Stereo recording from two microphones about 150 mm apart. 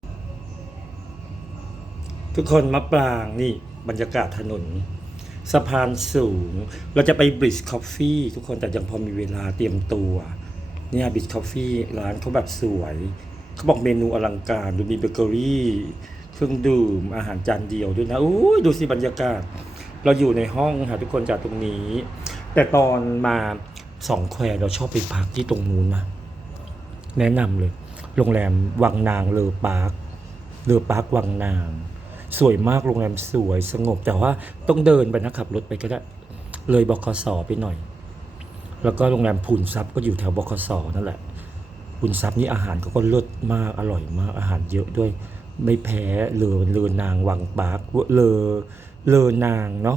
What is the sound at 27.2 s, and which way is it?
A man's voice, 5° right (ahead or behind).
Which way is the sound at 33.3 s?
15° right (ahead or behind).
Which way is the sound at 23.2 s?
Centre (ahead or behind).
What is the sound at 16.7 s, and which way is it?
Speech, 5° left (ahead or behind).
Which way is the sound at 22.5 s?
15° left (ahead or behind).